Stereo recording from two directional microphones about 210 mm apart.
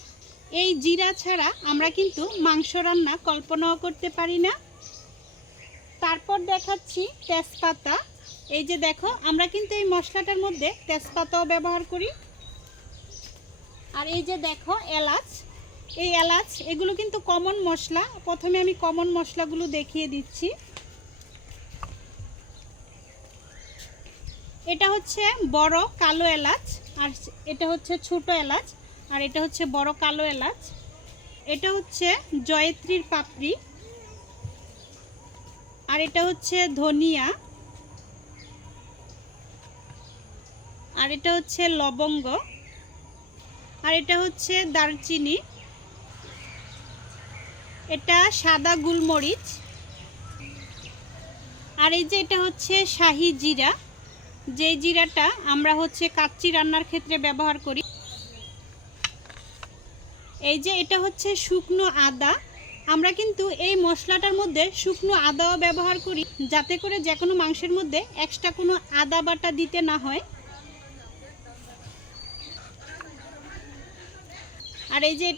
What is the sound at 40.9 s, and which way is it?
A woman's voice, 35° left (ahead or behind).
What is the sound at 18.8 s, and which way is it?
Speech, 30° left (ahead or behind).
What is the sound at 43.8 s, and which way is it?
A woman's voice, 35° left (ahead or behind).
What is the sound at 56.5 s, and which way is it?
A woman's voice, 35° left (ahead or behind).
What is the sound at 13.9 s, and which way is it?
A woman's voice, 15° left (ahead or behind).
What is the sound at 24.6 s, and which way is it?
Speech, 30° left (ahead or behind).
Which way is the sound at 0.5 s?
30° left (ahead or behind).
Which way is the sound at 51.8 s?
30° left (ahead or behind).